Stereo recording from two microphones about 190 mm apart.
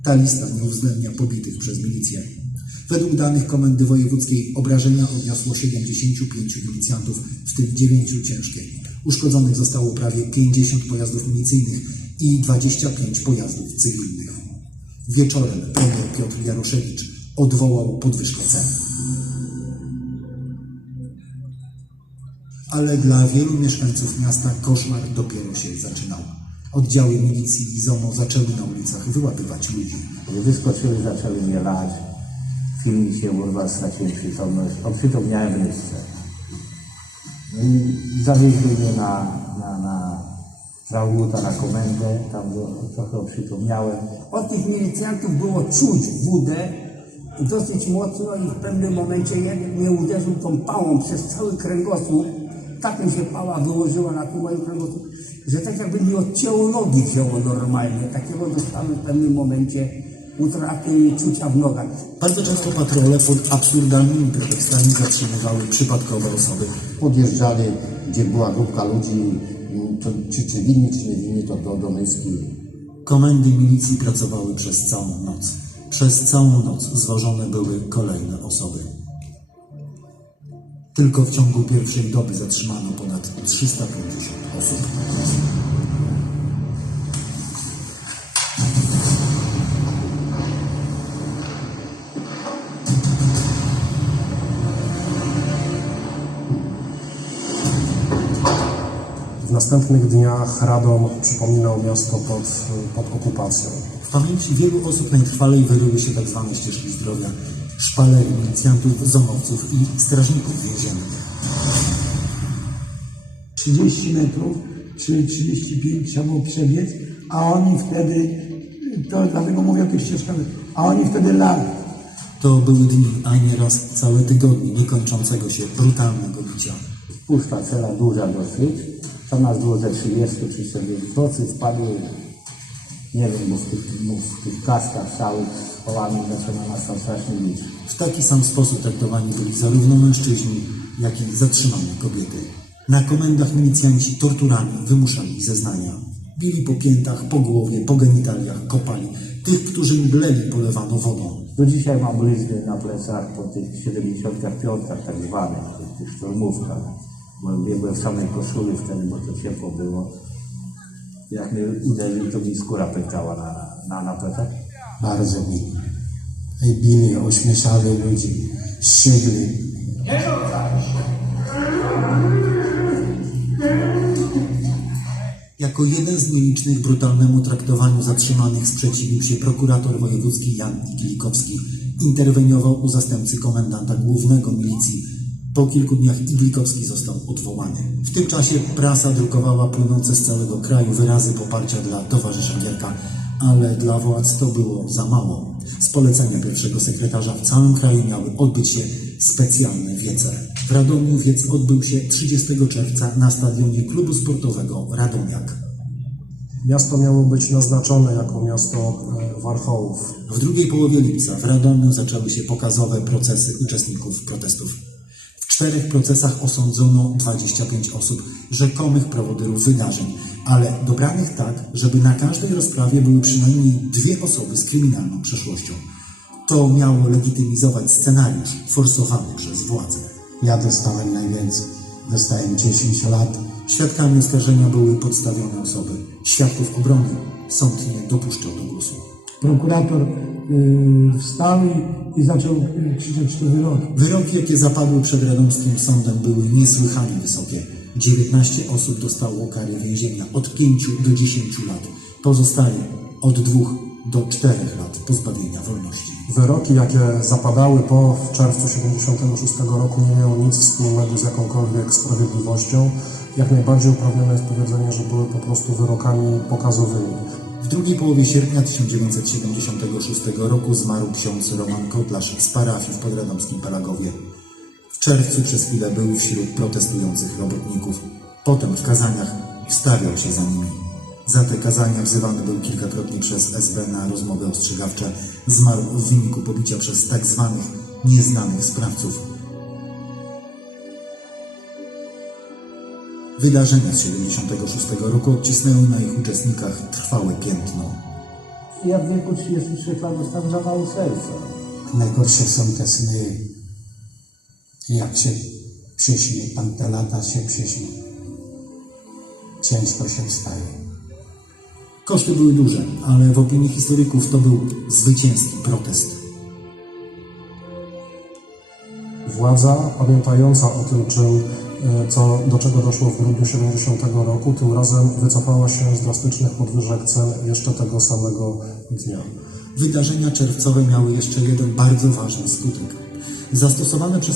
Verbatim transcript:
Ta lista nie uwzględnia pobitych przez milicję. Według danych Komendy Wojewódzkiej obrażenia odniosło siedemdziesięciu pięciu milicjantów, w tym dziewięciu ciężkie. Uszkodzonych zostało prawie pięćdziesiąt pojazdów milicyjnych i dwadzieścia pięć pojazdów cywilnych. Wieczorem premier Piotr Jaroszewicz odwołał podwyżkę cen. Ale dla wielu mieszkańców miasta koszmar dopiero się zaczynał. Oddziały milicji i ZOMO zaczęły na ulicach wyłapywać ludzi. Wyskoczyli, zaczęli mnie lać. Chwili mi się urwał, straciłem przytomność. Oprzytomniałem w lysce. No i zawieźli mnie na, na, na Traugutta, na komendę. Tam trochę oprzytomniałem. Od tych milicjantów było czuć wódę dosyć mocno i w pewnym momencie jeden mnie uderzył tą pałą przez cały kręgosłup. Tak mi się pała wyłożyła na tym moim kręgosłup, że tak jakby mi odcięło nogi wzięło normalnie. Takiego dostałem w pewnym momencie utraty czucia w nogach. Bardzo często patrole pod absurdalnymi pretekstami zatrzymywały przypadkowe osoby. Podjeżdżali, gdzie była grupka ludzi, to, czy, czy winni, czy nie winni, to do, do myśli. Komendy milicji pracowały przez całą noc. Przez całą noc zwożone były kolejne osoby. Tylko w ciągu pierwszej doby zatrzymano ponad trzysta pięćdziesiąt osób. W następnych dniach Radom przypominał miasto pod, pod okupacją. W pamięci wielu osób najtrwalej wyryły się tak zwane ścieżki zdrowia, szpalery milicjantów, zomowców i strażników więziennych. trzydzieści metrów czy trzydzieści pięć trzeba było przebiec, a oni wtedy, to dlatego mówię o tych ścieżkach, a oni wtedy lali. To były dni, a nieraz całe tygodnie niekończącego się brutalnego bicia. Pusta cela, duża dosyć. Tam nas było ze trzydziestu czy czterdziestu. W nocy wpadły, nie wiem, bo w tych, bo w tych kaskach całych z kołami zaczyna nas tam strasznie bić. W taki sam sposób traktowani byli zarówno mężczyźni, jak i zatrzymane kobiety. Na komendach milicjanci torturami wymuszali zeznania. Bili po piętach, po głowie, po genitaliach, kopali. Tych, którzy mdleli, polewano wodą. Do dzisiaj mam blizny na plecach po tych siedemdziesiątkach piątkach tak zwanych, tych szturmówkach. Bo biegłem w samej koszuli wtedy, bo to ciepło było. Jak mnie uderzył, to mi skóra pękała na, na, na plecach. Bardzo bili. Bili, ośmieszali ludzi, ścigli. Nie rzucać! Jako jeden z nielicznych brutalnemu traktowaniu zatrzymanych sprzeciwił się prokurator wojewódzki Jan Iglikowski. Interweniował u zastępcy komendanta głównego milicji. Po kilku dniach Iglikowski został odwołany. W tym czasie prasa drukowała płynące z całego kraju wyrazy poparcia dla towarzysza Gierka, ale dla władz to było za mało. Z polecenia pierwszego sekretarza w całym kraju miały odbyć się specjalne wiece. W Radomiu wiec odbył się trzydziestego czerwca na stadionie klubu sportowego Radomiak. Miasto miało być naznaczone jako miasto warchołów. W drugiej połowie lipca w Radomiu zaczęły się pokazowe procesy uczestników protestów. W czterech procesach osądzono dwadzieścia pięć osób, rzekomych prowodyrów wydarzeń, ale dobranych tak, żeby na każdej rozprawie były przynajmniej dwie osoby z kryminalną przeszłością. To miało legitymizować scenariusz forsowany przez władzę. Ja dostałem najwięcej. Dostałem dziesięć lat. Świadkami oskarżenia były podstawione osoby. Świadków obrony sąd nie dopuszczał do głosu. Prokurator yy, wstał i, i zaczął yy, krzyczeć te wyroki. Wyroki, jakie zapadły przed radomskim sądem, były niesłychanie wysokie. dziewiętnaście osób dostało kary więzienia od pięciu do dziesięciu lat. Pozostali od dwóch do czterech lat pozbawienia wolności. Wyroki, jakie zapadały po w czerwcu siedemdziesiątego szóstego roku, nie miały nic wspólnego z jakąkolwiek sprawiedliwością. Jak najbardziej uprawnione jest powiedzenie, że były po prostu wyrokami pokazowymi. W drugiej połowie sierpnia tysiąc dziewięćset siedemdziesiątego szóstego roku zmarł ksiądz Roman Kotlarz z parafii w podradomskim Pelagowie. W czerwcu przez chwilę był wśród protestujących robotników. Potem w kazaniach wstawiał się za nimi. Za te kazania wzywany był kilkakrotnie przez S B na rozmowy ostrzegawcze. Zmarł w wyniku pobicia przez tak zwanych nieznanych sprawców. Wydarzenia z siedemdziesiątego szóstego roku odcisnęły na ich uczestnikach trwałe piętno. Ja w wieku trzydziestu trzech lat dostałem zawału serca. Najgorsze są te sny. Jak się przyśni, tamte lata się przyśni. Ciężko się wstaje. Koszty były duże, ale w opinii historyków to był zwycięski protest. Władza, pamiętająca o tym, czym, co, do czego doszło w grudniu siedemdziesiątego roku, tym razem wycofała się z drastycznych podwyżek cen jeszcze tego samego dnia. Wydarzenia czerwcowe miały jeszcze jeden bardzo ważny skutek. Zastosowane przez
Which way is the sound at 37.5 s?
20° left (ahead or behind).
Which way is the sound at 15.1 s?
20° left (ahead or behind).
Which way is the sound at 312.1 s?
25° left (ahead or behind).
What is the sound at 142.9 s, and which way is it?
A man's voice, 20° left (ahead or behind).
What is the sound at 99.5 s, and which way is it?
A man's voice, 20° left (ahead or behind).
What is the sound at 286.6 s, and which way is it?
Speech, 20° left (ahead or behind).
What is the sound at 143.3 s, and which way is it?
Speech, 20° left (ahead or behind).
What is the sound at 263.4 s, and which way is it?
A man's voice, 25° left (ahead or behind).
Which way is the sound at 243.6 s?
25° left (ahead or behind).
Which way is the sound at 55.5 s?
20° left (ahead or behind).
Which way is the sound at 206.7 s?
20° left (ahead or behind).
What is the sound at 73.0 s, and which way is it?
A man's voice, 20° left (ahead or behind).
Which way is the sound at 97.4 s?
20° left (ahead or behind).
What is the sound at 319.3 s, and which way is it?
A man's voice, 25° left (ahead or behind).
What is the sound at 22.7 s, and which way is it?
A man's voice, 20° left (ahead or behind).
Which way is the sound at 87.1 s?
20° left (ahead or behind).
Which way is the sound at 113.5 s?
20° left (ahead or behind).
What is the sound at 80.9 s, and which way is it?
A man's voice, 20° left (ahead or behind).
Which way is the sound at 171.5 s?
20° left (ahead or behind).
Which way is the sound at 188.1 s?
20° left (ahead or behind).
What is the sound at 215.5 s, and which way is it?
Speech, 20° left (ahead or behind).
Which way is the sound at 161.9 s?
25° left (ahead or behind).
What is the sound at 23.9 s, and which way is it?
Speech, 20° left (ahead or behind).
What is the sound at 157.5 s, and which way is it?
Speech, 20° left (ahead or behind).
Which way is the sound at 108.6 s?
20° left (ahead or behind).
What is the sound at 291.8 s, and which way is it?
Music, 20° left (ahead or behind).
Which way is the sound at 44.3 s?
20° left (ahead or behind).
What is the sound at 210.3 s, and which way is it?
A man's voice, 20° left (ahead or behind).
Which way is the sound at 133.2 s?
20° left (ahead or behind).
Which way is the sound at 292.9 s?
20° left (ahead or behind).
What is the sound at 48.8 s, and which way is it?
A man's voice, 20° left (ahead or behind).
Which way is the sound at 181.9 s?
20° left (ahead or behind).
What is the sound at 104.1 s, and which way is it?
A man's voice, 20° left (ahead or behind).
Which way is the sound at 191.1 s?
25° left (ahead or behind).